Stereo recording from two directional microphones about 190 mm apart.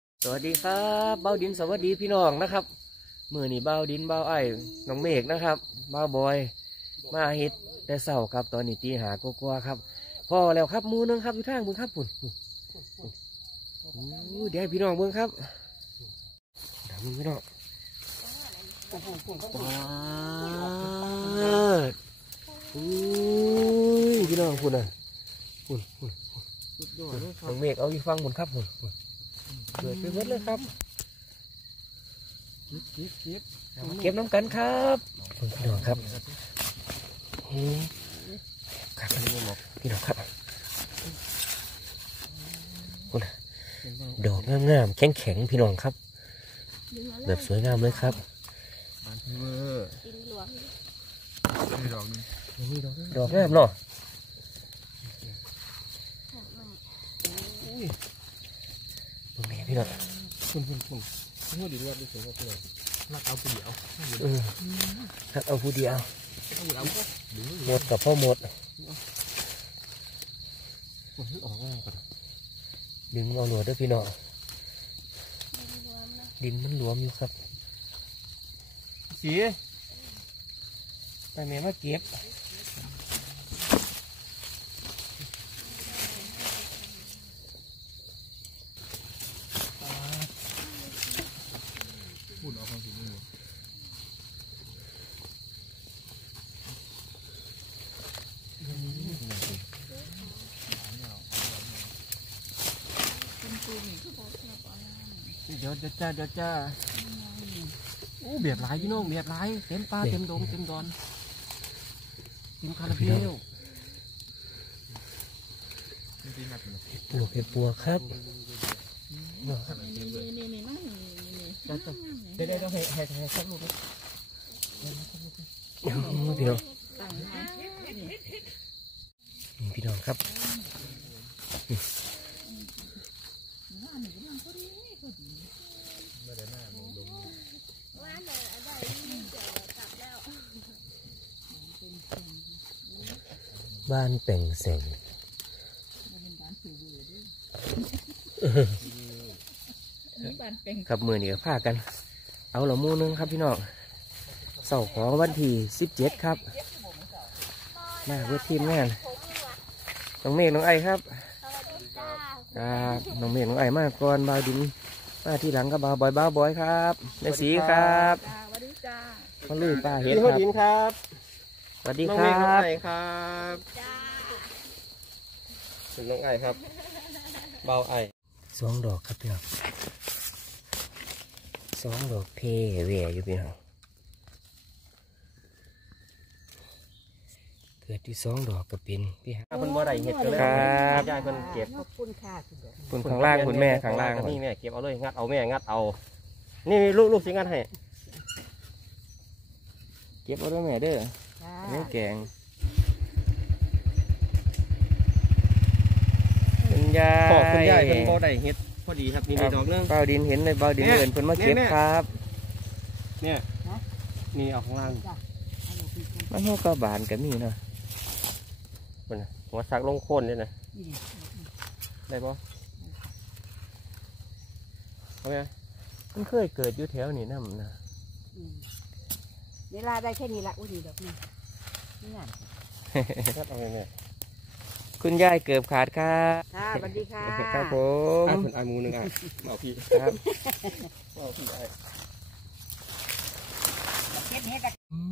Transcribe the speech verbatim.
สวัสดีครับเบาดินสวัสดีพี่น้องนะครับมือนี่เบาดินเบาไอ้น้องเมฆนะครับเบาบอยมาเฮ็ดแต่เศร้าครับตอนนี้ตีหากลัวๆครับพอแล้วครับมูนึงครับอยู่ทางบุญครับปุ่นเดี๋ยวพี่น้องเบิ้งครับดำพี่น้องอุ้ยพี่น้องปุ่นอ่ะปุ่นปุ่นน้องเมฆเอาอยู่ฟังบุญครับปุ่นเกิดไปหมดเลยครับเก็บเก็บเก็บน้ำกันครับพี่น้องครับครับพี่น้องครับดอกงามๆแข็งๆพี่น้องครับแบบสวยงามเลยครับดอกงามเนาะพี่น้องคุณคุณคุณคุณดีด้วยดีสุดครับพี่น้องนักเอาผู้เดียวเออนักเอาผู้เดียวหมดกับพ่อหมดออกง่ายกว่าดึงเอาหลวดด้วยพี่น้องดินมันหลวมอยู่ครับสีไปแม่มาเก็บเดี๋ยวจ้าเดี๋ยวจ้าโอ้เบียดไหลพี่น้องเบียดไหลเต็มปลาเต็มดงเต็มดอนเต็มคาราเบลปวกเห็ดปัวครับได้ได้ต้องให้ให้ให้สักลูกพี่น้องพี่น้องครับบ้านแต่งเสงครับมือนี่ก็พากันเอาหล่อมูนึงครับพี่น้องเสาร์ของวันที่สิบเจ็ดครับมาเพื่อทีมงานน้องเมฆน้องไอครับครับน้องเมฆน้องไอมาก่อนบ่าวดินมาที่หลังก็บ่าวบอยบ่าวบอยครับในสีครับเขาลุยปลาเห็ดครับสวัสดีครับน้องไอครับถึงน้องไอครับเบาไอสองดอกครับพี่น้องสองดอกเทเวียอยู่พี่น้องเกิดที่สองดอกก็เป็นพี่ฮะคนบ่อไรเห็ดกันเลยครับยายคนเก็บคุณค่ะคุณข้างล่างคุณแม่ข้างล่างนี่แม่เก็บเอาเลยงัดเอาแม่งัดเอานี่ลูกลูกสิงัดให้เก็บเอาด้วยแม่เด้อเนื้อแกงคุณยายขอบคุณยายเป็นบ่อใดเห็ดพอดีครับนี่ดอกเรื่องเบาดินเห็นเลยเบาดินเดินเพิ่นมาเก็บครับเนี่ยนี่เอาข้างล่างมันหัวกระบาลกันนี่เนาะหัวซักลงโคนเลยนะได้ปะเอาไหมมันเคยเกิดอยู่แถวนี่น้ำนะเวลาได้แค่นี้ละอุ้ยดีดอกนี่นี่ไงครับเอาไงคุณยายเกือบขาดครับค่ะสวัสดีค่ะครับผมคุณไอมูนึงไอเอาพี่ครับเอาพี่ไอ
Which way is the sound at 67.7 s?
40° left (ahead or behind).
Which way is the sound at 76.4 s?
35° left (ahead or behind).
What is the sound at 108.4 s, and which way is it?
Speech, 20° left (ahead or behind).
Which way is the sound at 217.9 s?
35° right (ahead or behind).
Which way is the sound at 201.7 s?
10° right (ahead or behind).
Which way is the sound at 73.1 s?
40° left (ahead or behind).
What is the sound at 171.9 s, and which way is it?
Mantra, 5° left (ahead or behind).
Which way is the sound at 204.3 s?
50° right (ahead or behind).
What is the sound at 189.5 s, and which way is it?
Speech, 10° right (ahead or behind).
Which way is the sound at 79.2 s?
15° right (ahead or behind).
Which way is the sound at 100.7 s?
40° left (ahead or behind).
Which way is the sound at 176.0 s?
45° right (ahead or behind).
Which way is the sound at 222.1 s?
30° right (ahead or behind).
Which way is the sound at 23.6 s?
20° left (ahead or behind).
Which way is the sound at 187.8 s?
Centre (ahead or behind).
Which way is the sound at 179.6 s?
45° left (ahead or behind).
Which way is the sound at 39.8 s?
Centre (ahead or behind).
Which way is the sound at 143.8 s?
15° left (ahead or behind).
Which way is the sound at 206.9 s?
10° right (ahead or behind).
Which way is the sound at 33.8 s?
Centre (ahead or behind).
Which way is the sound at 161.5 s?
10° right (ahead or behind).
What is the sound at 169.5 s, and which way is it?
Speech, 15° left (ahead or behind).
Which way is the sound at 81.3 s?
45° left (ahead or behind).